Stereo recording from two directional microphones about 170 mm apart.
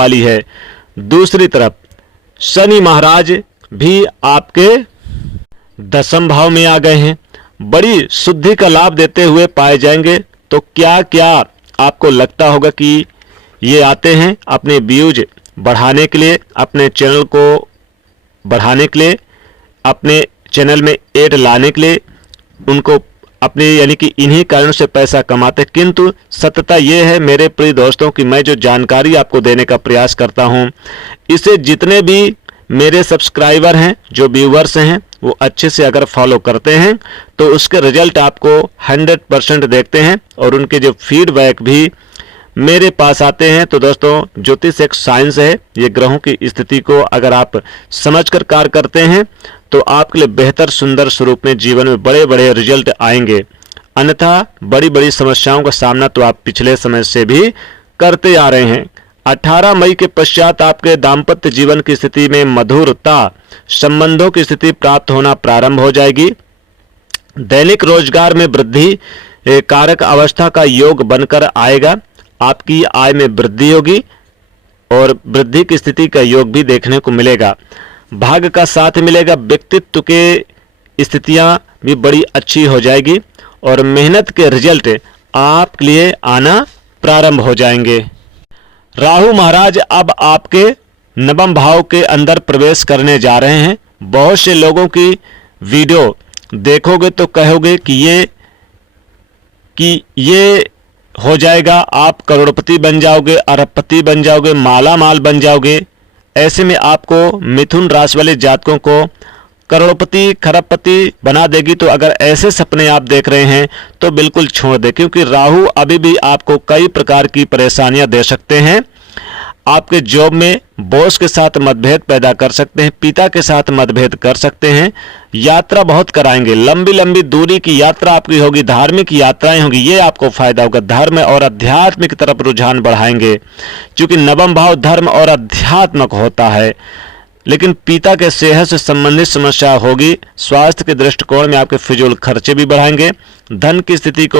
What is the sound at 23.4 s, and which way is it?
Speech, 35° right (ahead or behind).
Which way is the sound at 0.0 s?
25° right (ahead or behind).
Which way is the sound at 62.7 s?
30° right (ahead or behind).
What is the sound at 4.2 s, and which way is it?
A man's voice, 35° right (ahead or behind).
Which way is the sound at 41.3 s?
30° right (ahead or behind).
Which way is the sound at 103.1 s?
35° right (ahead or behind).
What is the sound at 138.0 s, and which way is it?
Speech, 30° right (ahead or behind).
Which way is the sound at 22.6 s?
15° right (ahead or behind).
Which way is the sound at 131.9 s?
30° right (ahead or behind).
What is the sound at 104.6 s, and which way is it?
Speech, 40° right (ahead or behind).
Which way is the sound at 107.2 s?
25° right (ahead or behind).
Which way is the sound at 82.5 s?
25° right (ahead or behind).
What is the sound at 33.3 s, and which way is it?
Speech, 35° right (ahead or behind).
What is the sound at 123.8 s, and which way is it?
Speech, 40° right (ahead or behind).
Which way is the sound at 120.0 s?
30° right (ahead or behind).